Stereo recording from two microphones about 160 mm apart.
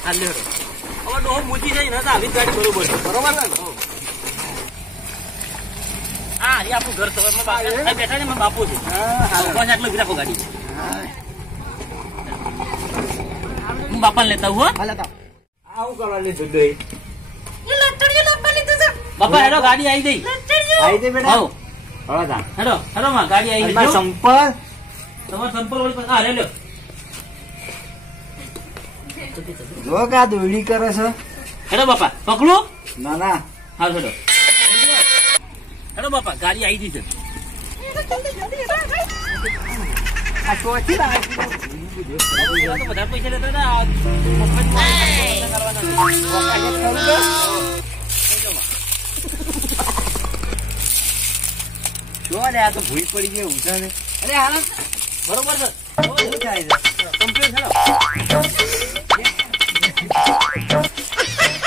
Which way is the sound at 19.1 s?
Centre (ahead or behind).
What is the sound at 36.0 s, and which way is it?
Speech, 10° left (ahead or behind).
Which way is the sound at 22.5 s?
10° left (ahead or behind).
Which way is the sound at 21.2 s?
5° left (ahead or behind).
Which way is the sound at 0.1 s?
5° left (ahead or behind).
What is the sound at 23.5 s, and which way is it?
Speech, 10° right (ahead or behind).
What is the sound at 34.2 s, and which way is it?
Music, 60° right (ahead or behind).